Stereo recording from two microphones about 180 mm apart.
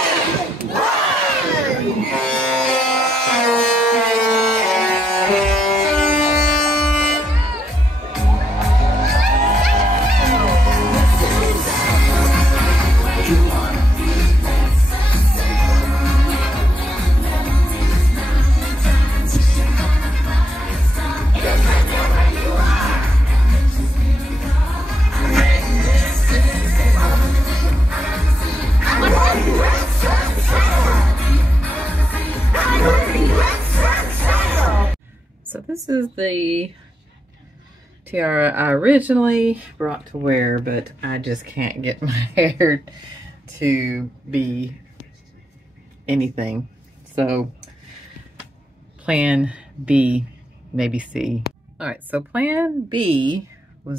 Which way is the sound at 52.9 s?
30° right (ahead or behind).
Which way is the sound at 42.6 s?
15° right (ahead or behind).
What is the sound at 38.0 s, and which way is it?
Speech, 10° right (ahead or behind).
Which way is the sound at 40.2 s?
45° right (ahead or behind).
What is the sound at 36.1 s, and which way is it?
Speech, 35° right (ahead or behind).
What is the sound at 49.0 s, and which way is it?
Speech, 5° right (ahead or behind).